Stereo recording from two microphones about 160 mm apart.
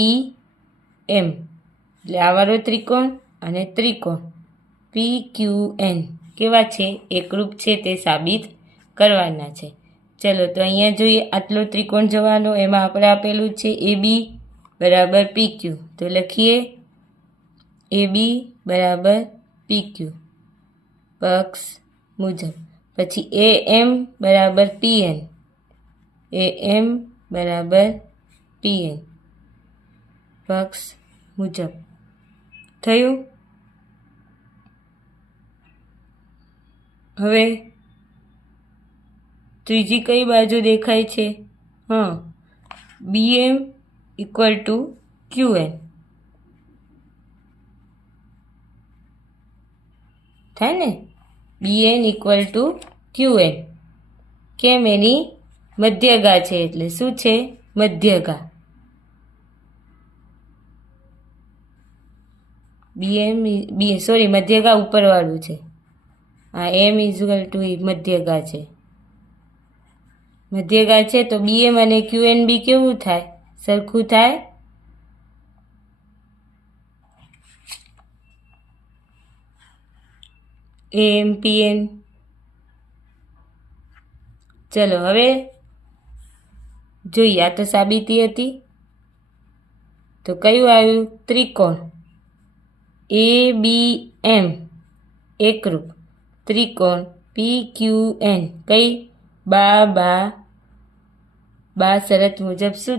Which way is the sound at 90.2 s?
25° right (ahead or behind).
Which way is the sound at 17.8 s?
20° right (ahead or behind).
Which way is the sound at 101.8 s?
25° right (ahead or behind).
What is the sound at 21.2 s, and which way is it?
Speech, 20° right (ahead or behind).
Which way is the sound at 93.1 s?
25° right (ahead or behind).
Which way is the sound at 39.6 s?
15° right (ahead or behind).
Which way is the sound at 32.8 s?
15° right (ahead or behind).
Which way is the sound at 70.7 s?
20° right (ahead or behind).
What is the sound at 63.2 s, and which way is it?
Speech, 20° right (ahead or behind).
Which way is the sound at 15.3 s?
20° right (ahead or behind).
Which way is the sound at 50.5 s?
20° right (ahead or behind).